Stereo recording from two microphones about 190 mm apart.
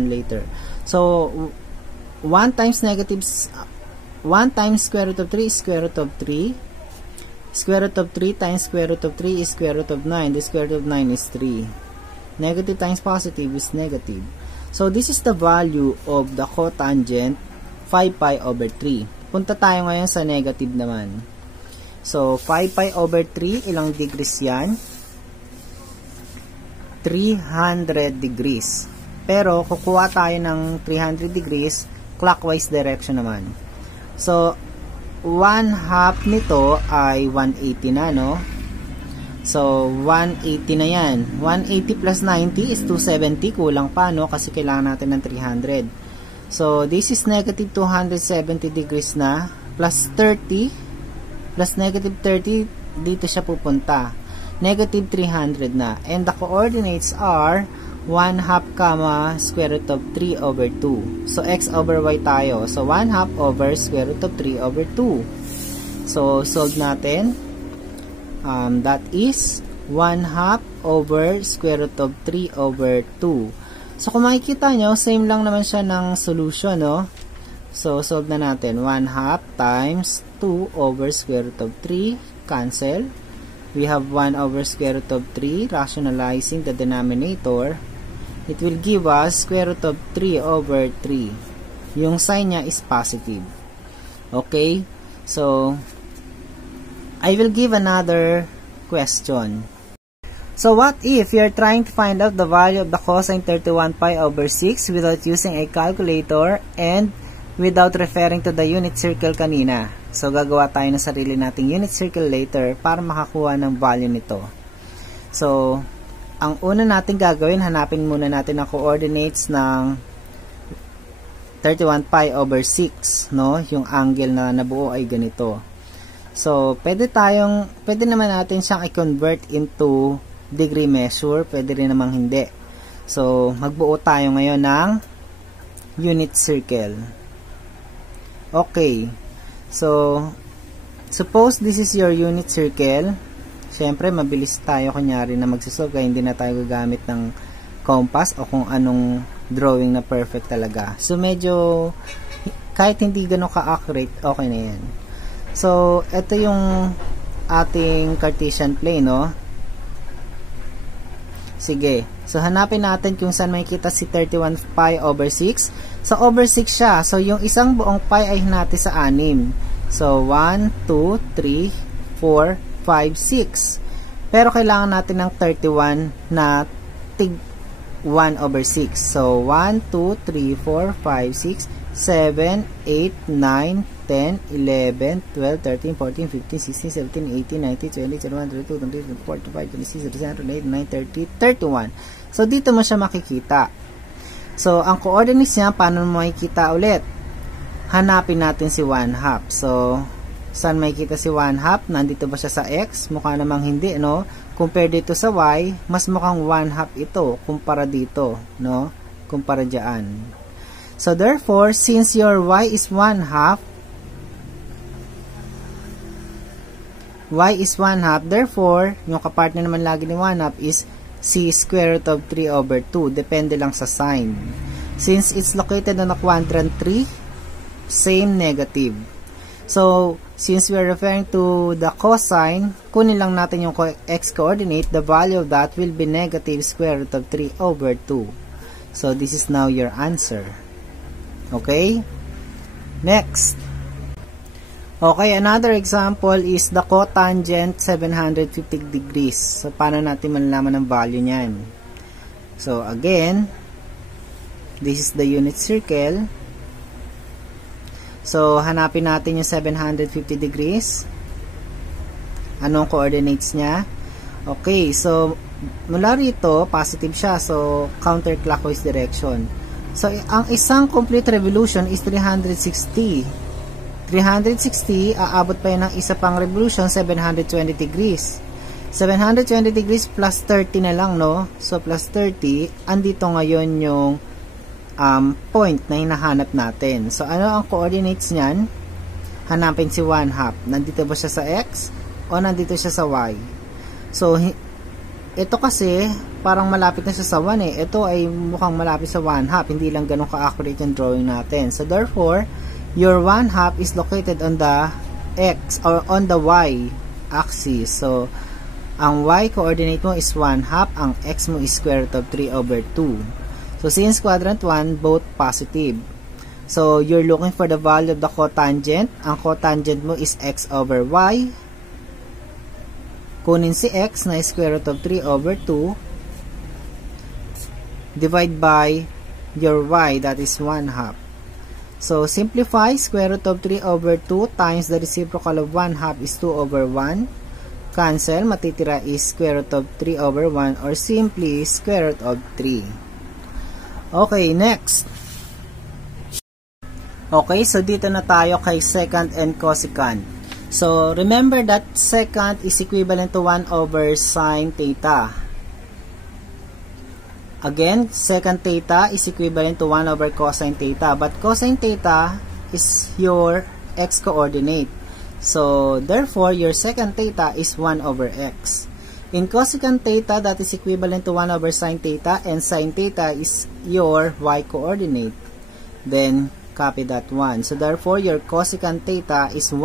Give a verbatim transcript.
later. So one times negative one times square root of three is square root of three. Square root of three times square root of three is square root of nine. The square root of nine is three. Negative times positive is negative. So this is the value of the cotangent five pi over three. Punta tayo ngayon sa negative naman. So five pi over three, ilang degrees yan? three hundred degrees. Pero kukuha tayo ng three hundred degrees clockwise direction naman. So one half nito ay one eighty na, no? So one eighty na yan. one eighty plus ninety is two seventy. Kulang pa, no? Kasi kailangan natin ng three hundred. So this is negative two hundred seventy degrees na. Plus thirty. Plus negative thirty. Dito siya pupunta. Negative three hundred na. And the coordinates are one half comma square root of three over two. So x over y tayo. So one half over square root of three over two. So solve natin. Um, that is one half over square root of three over two. So kung makikita nyo, same lang naman siya ng solution, no? So solve na natin. one half times two over square root of three. Cancel. We have one over square root of three. Rationalizing the denominator. It will give us square root of three over three. Yung sign niya is positive. Okay? So, I will give another question. So, what if you're trying to find out the value of the cosine thirty-one pi over six without using a calculator and without referring to the unit circle kanina? So, gagawa tayo ng sarili nating unit circle later para makakuha ng value nito. So, ang una natin gagawin, hanapin muna natin ang coordinates ng thirty-one pi over six, no? Yung angle na nabuo ay ganito. So, pwede tayong, pwede naman natin siyang i-convert into degree measure, pwede rin namang hindi. So, magbuo tayo ngayon ng unit circle. Okay. So, suppose this is your unit circle. Siyempre, mabilis tayo kunyari na magsusolve kaya hindi na tayo gagamit ng compass o kung anong drawing na perfect talaga. So, medyo, kahit hindi gano'n ka-accurate, okay na yan. So, ito yung ating Cartesian plane, no? Sige. So, hanapin natin kung saan makikita si thirty-one pi over six. So, over six siya. So, yung isang buong pi ay hinati sa anim. So, one, two, three, four, five, six. Pero kailangan natin ng thirty-one na tig one over six. So, one, two, three, four, five, six, seven, eight, nine, ten, eleven, twelve, thirteen, fourteen, fifteen, sixteen, seventeen, eighteen, nineteen, twenty, twenty-one, twenty-two, twenty-three, twenty-four, twenty-five, twenty-six, twenty-seven, twenty-eight, twenty-nine, thirty, thirty-one. So, dito mo siya makikita. So, ang coordinates niya, paano makikita ulit? Hanapin natin si one half. So, saan makikita si one half? Nandito ba siya sa X? Mukha namang hindi, no? Compare dito sa Y, mas mukhang one half ito, kumpara dito, no? Kumpara dyan. So, therefore, since your Y is one half, Y is one half, therefore, yung kapartner naman lagi ni one half is C square root of three over two. Depende lang sa sign. Since it's located on a quadrant three, same negative. So, since we are referring to the cosine, kunin lang natin yung x coordinate, the value of that will be negative square root of three over two. So, this is now your answer. Okay? Next. Okay, another example is the cotangent seven hundred fifty degrees. So, paano natin malalaman ang value niyan? So, again, this is the unit circle. So, hanapin natin yung seven hundred fifty degrees. Anong coordinates niya? Okay, so, mula rito, positive siya. So, counterclockwise direction. So, ang isang complete revolution is three hundred sixty. three hundred sixty, aabot pa yun ng isa pang revolution, seven hundred twenty degrees. seven hundred twenty degrees plus thirty na lang, no? So, plus thirty, andito ngayon yung um, point na hinahanap natin. So, ano ang coordinates niyan? Hanapin si one half. Nandito ba siya sa X? O nandito siya sa Y? So, ito kasi, parang malapit na siya sa one eh. Ito ay mukhang malapit sa one half. Hindi lang ganun ka-accurate yung drawing natin. So, therefore, your one half is located on the X or on the Y axis. So, ang Y coordinate mo is one half, ang X mo is square root of three over two. So, since quadrant one, both positive. So, you're looking for the value of the cotangent. Ang cotangent mo is X over Y. Kunin si X na square root of three over two. Divide by your Y, that is one half. So, simplify, square root of three over two times the reciprocal of one half is two over one. Cancel, matitira is square root of three over one or simply square root of three. Okay, next. Okay, so dito na tayo kay secant and cosecant. So, remember that secant is equivalent to one over sine theta. Again, secant theta is equivalent to one over cosine theta. But cosine theta is your x-coordinate. So, therefore, your secant theta is one over x. In cosecant theta, that is equivalent to one over sine theta. And sine theta is your y-coordinate. Then, copy that one. So, therefore, your cosecant theta is one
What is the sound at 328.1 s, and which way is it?
Speech, 15° right (ahead or behind).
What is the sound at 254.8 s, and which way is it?
Speech, 15° right (ahead or behind).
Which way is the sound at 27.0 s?
15° right (ahead or behind).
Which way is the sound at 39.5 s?
20° right (ahead or behind).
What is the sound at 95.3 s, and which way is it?
Speech, 20° right (ahead or behind).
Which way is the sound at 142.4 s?
20° right (ahead or behind).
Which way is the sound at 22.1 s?
20° right (ahead or behind).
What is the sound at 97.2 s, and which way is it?
Speech, 20° right (ahead or behind).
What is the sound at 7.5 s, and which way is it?
Speech, 25° right (ahead or behind).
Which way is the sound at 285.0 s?
15° right (ahead or behind).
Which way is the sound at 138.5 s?
20° right (ahead or behind).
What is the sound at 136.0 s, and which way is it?
Speech, 15° right (ahead or behind).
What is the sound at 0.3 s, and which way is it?
Speech, 25° right (ahead or behind).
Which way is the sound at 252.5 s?
15° right (ahead or behind).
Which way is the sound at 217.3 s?
15° right (ahead or behind).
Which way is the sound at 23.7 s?
15° right (ahead or behind).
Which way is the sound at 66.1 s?
20° right (ahead or behind).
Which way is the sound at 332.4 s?
15° right (ahead or behind).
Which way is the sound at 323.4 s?
20° right (ahead or behind).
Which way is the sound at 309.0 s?
15° right (ahead or behind).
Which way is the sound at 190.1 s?
20° right (ahead or behind).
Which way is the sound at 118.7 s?
15° right (ahead or behind).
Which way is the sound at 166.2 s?
20° right (ahead or behind).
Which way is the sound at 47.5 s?
20° right (ahead or behind).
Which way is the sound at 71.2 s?
25° right (ahead or behind).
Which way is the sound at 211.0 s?
20° right (ahead or behind).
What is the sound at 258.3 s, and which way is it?
Speech, 15° right (ahead or behind).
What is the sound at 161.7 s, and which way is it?
Speech, 20° right (ahead or behind).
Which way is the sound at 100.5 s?
15° right (ahead or behind).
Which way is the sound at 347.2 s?
15° right (ahead or behind).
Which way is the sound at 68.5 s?
20° right (ahead or behind).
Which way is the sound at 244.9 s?
15° right (ahead or behind).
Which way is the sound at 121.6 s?
20° right (ahead or behind).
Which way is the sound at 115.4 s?
15° right (ahead or behind).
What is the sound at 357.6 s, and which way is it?
A woman's voice, 20° right (ahead or behind).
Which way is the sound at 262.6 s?
20° right (ahead or behind).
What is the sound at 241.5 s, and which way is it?
Speech, 15° right (ahead or behind).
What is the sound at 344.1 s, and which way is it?
A woman's voice, 20° right (ahead or behind).